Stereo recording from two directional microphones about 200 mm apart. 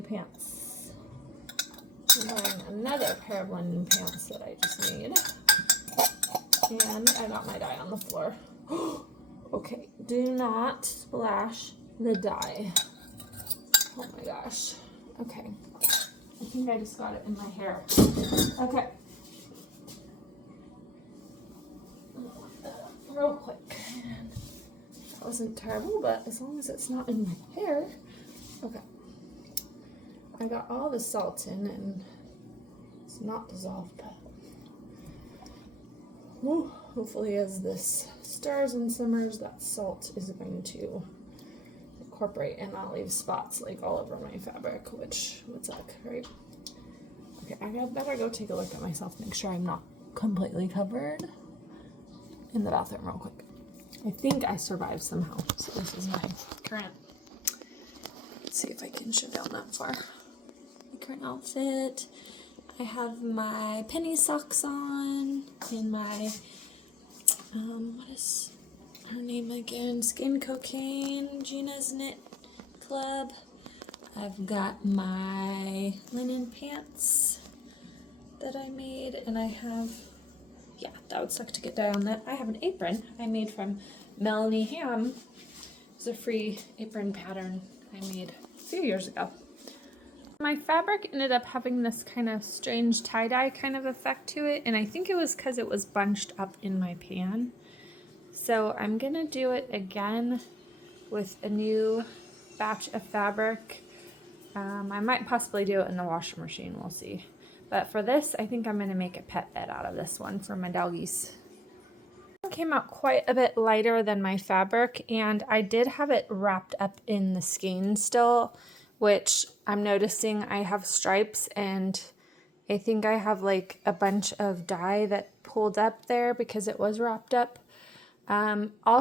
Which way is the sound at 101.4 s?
10° right (ahead or behind).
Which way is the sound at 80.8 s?
30° left (ahead or behind).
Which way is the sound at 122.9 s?
15° left (ahead or behind).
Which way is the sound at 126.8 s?
5° left (ahead or behind).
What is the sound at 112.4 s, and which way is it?
A woman's voice, 10° right (ahead or behind).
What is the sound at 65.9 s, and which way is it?
Speech, 30° left (ahead or behind).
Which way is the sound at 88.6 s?
10° left (ahead or behind).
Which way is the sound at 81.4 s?
20° left (ahead or behind).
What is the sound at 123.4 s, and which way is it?
A woman's voice, centre (ahead or behind).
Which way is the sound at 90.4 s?
10° right (ahead or behind).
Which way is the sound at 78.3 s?
25° left (ahead or behind).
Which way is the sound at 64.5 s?
25° left (ahead or behind).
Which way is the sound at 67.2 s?
30° left (ahead or behind).